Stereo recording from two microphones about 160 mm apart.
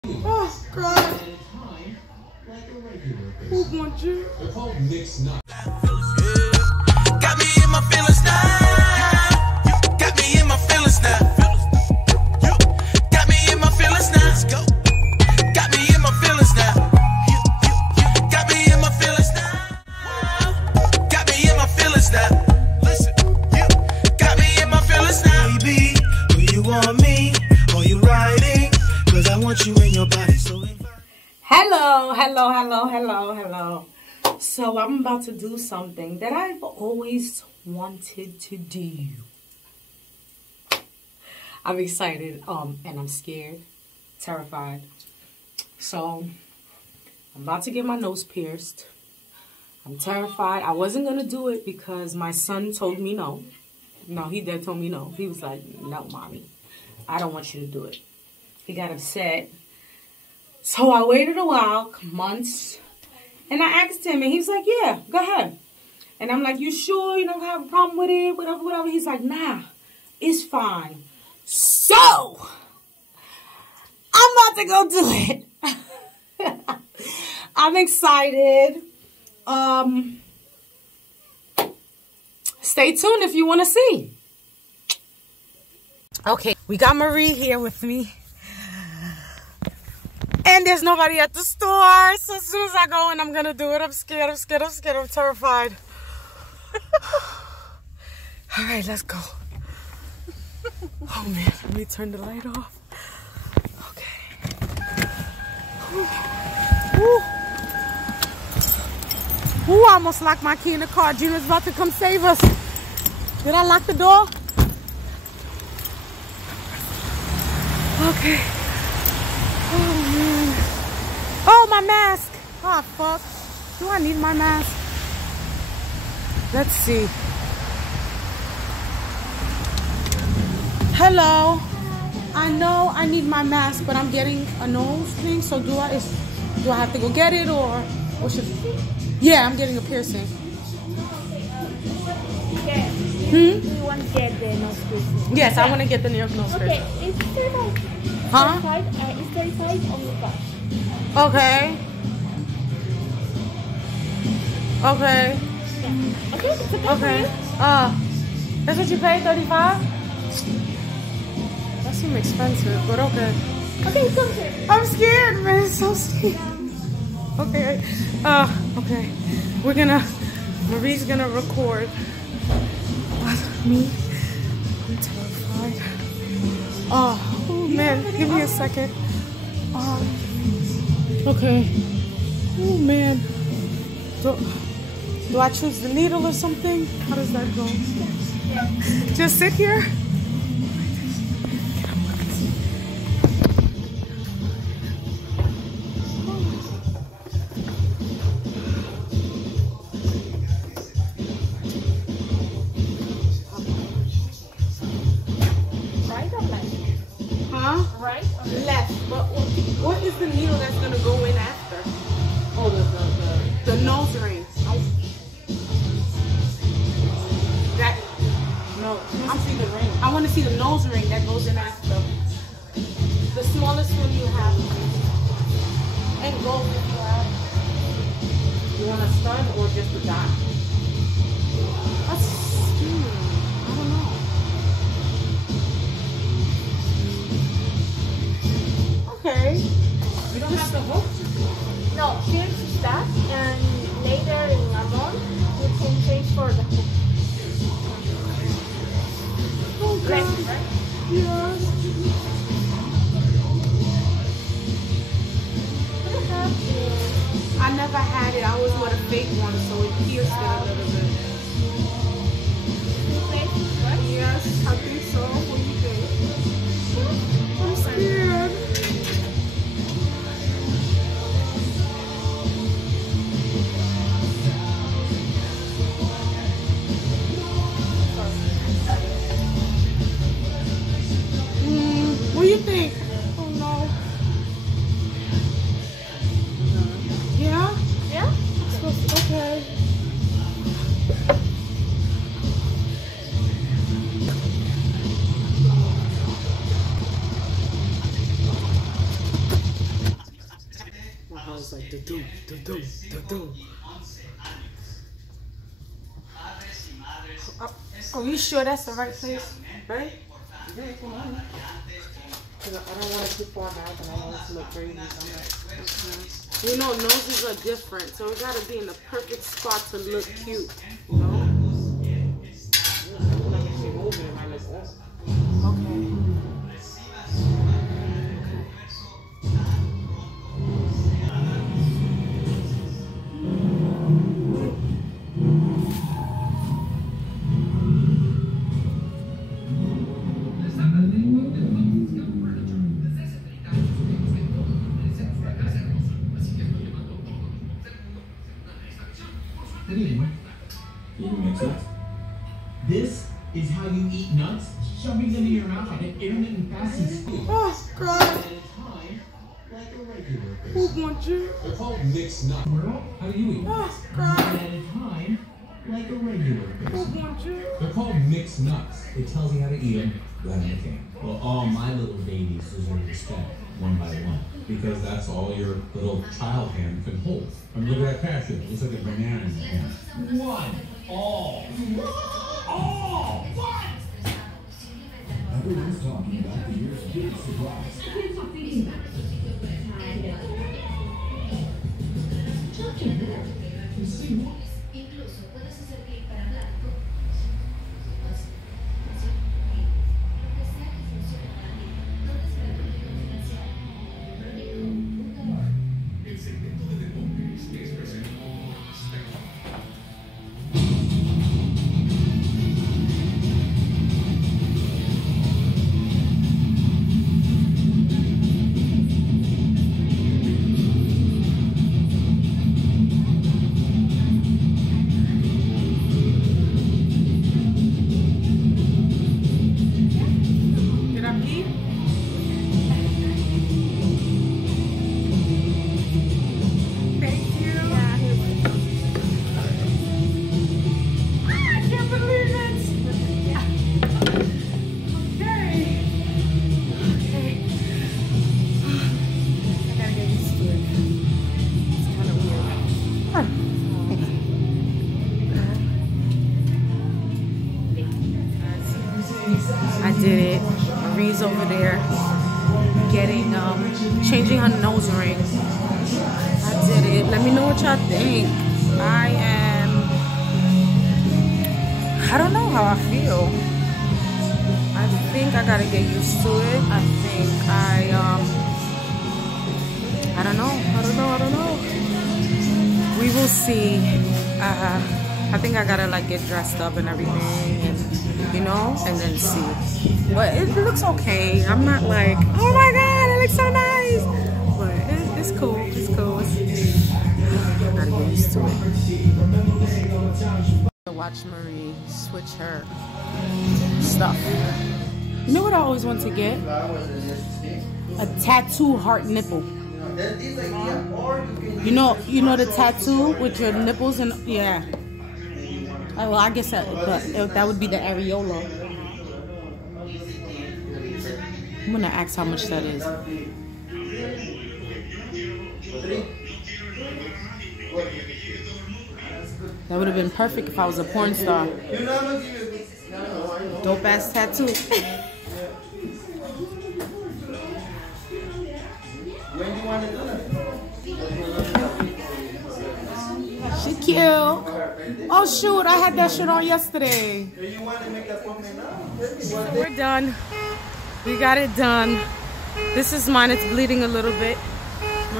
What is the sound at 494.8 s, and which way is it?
Music, centre (ahead or behind).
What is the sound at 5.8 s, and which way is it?
Music, centre (ahead or behind).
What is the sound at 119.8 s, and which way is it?
Hoot, 10° right (ahead or behind).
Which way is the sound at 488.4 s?
20° right (ahead or behind).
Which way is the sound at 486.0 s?
10° right (ahead or behind).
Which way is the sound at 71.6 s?
20° right (ahead or behind).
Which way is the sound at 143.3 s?
20° right (ahead or behind).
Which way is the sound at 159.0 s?
15° right (ahead or behind).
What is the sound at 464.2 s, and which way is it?
Speech, 10° right (ahead or behind).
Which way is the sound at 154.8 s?
20° right (ahead or behind).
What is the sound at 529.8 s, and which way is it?
Speech, 40° left (ahead or behind).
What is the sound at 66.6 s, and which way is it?
Speech, 10° right (ahead or behind).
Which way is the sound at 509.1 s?
40° left (ahead or behind).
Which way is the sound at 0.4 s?
20° right (ahead or behind).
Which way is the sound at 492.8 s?
10° right (ahead or behind).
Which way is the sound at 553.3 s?
5° right (ahead or behind).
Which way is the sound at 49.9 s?
15° right (ahead or behind).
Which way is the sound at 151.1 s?
20° right (ahead or behind).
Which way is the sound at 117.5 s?
5° right (ahead or behind).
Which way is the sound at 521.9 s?
40° left (ahead or behind).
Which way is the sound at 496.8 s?
15° right (ahead or behind).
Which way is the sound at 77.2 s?
5° right (ahead or behind).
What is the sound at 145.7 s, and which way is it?
A woman's voice, 10° right (ahead or behind).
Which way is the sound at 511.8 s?
40° left (ahead or behind).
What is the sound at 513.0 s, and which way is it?
A woman's voice, 20° left (ahead or behind).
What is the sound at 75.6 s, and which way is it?
Cough, 25° right (ahead or behind).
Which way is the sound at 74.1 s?
20° right (ahead or behind).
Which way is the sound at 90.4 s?
20° right (ahead or behind).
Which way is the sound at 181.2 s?
45° right (ahead or behind).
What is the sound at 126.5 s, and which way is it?
A woman's voice, 20° right (ahead or behind).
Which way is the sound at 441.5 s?
Centre (ahead or behind).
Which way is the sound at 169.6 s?
15° right (ahead or behind).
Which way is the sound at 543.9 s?
25° left (ahead or behind).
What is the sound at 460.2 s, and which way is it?
Music, 10° right (ahead or behind).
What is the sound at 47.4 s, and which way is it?
Speech, 15° right (ahead or behind).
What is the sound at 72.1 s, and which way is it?
Speech, 5° right (ahead or behind).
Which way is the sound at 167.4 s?
20° right (ahead or behind).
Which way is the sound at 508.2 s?
40° left (ahead or behind).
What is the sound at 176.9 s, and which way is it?
Music, 20° right (ahead or behind).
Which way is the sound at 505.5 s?
40° left (ahead or behind).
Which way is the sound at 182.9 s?
45° right (ahead or behind).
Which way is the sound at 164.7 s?
20° right (ahead or behind).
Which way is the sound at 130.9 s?
35° right (ahead or behind).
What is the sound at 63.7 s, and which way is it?
Speech, 10° right (ahead or behind).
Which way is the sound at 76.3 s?
15° right (ahead or behind).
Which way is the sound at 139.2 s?
25° right (ahead or behind).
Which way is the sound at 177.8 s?
20° right (ahead or behind).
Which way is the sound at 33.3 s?
20° right (ahead or behind).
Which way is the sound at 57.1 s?
15° right (ahead or behind).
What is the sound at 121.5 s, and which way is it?
A woman's voice, 15° right (ahead or behind).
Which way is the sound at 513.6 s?
40° left (ahead or behind).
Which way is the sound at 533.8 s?
40° left (ahead or behind).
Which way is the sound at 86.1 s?
15° right (ahead or behind).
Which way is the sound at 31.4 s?
10° right (ahead or behind).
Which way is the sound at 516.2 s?
40° left (ahead or behind).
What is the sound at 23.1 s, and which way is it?
Music, centre (ahead or behind).